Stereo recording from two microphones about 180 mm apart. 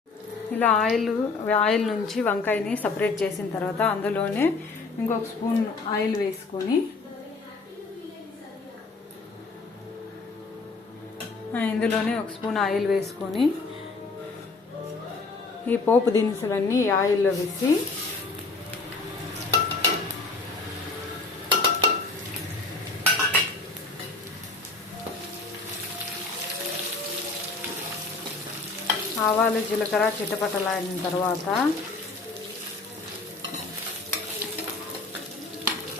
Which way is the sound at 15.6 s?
10° left (ahead or behind).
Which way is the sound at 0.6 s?
5° left (ahead or behind).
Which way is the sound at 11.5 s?
5° left (ahead or behind).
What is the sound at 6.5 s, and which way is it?
A woman's voice, 25° left (ahead or behind).